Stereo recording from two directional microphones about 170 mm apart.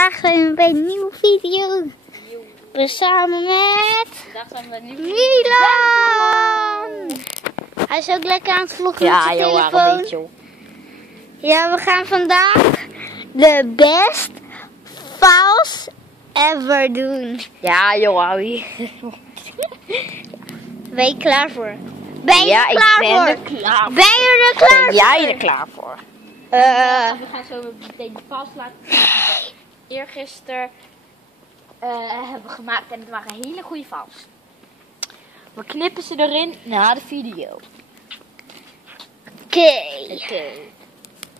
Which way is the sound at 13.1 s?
25° left (ahead or behind).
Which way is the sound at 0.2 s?
20° left (ahead or behind).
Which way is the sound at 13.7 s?
25° left (ahead or behind).